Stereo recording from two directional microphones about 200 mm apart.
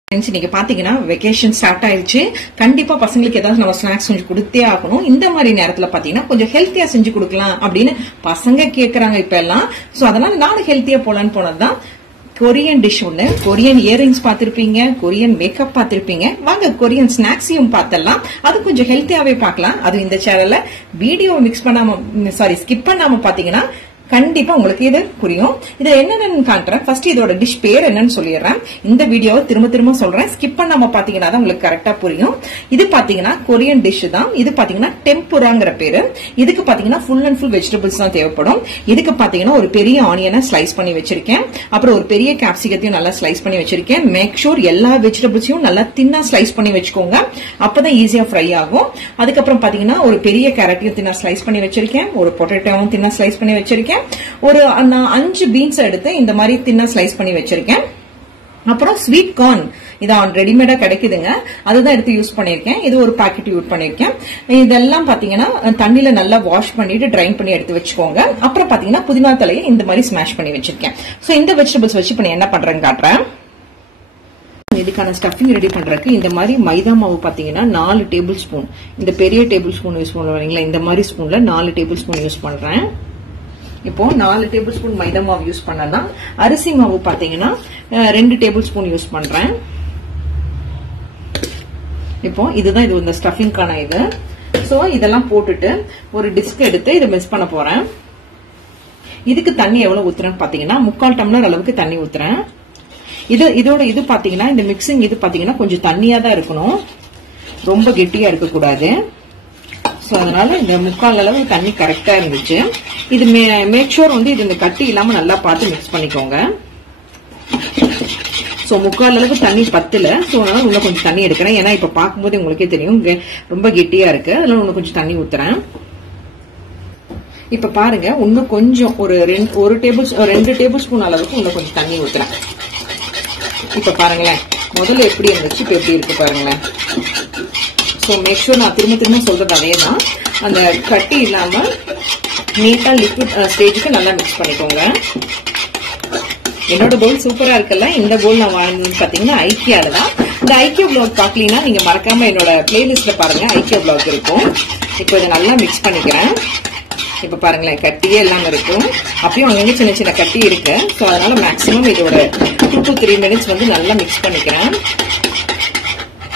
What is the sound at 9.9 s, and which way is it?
Speech, 40° right (ahead or behind).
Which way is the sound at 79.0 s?
40° right (ahead or behind).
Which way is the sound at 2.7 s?
45° right (ahead or behind).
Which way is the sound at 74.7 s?
10° right (ahead or behind).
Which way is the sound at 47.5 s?
40° right (ahead or behind).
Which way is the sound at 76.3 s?
35° right (ahead or behind).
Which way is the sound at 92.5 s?
40° right (ahead or behind).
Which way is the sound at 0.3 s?
45° right (ahead or behind).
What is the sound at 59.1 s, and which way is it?
A woman's voice, 45° right (ahead or behind).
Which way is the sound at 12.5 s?
40° right (ahead or behind).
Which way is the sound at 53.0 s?
45° right (ahead or behind).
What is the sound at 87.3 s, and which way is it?
A woman's voice, 40° right (ahead or behind).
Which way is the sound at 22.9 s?
45° right (ahead or behind).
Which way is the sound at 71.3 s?
35° right (ahead or behind).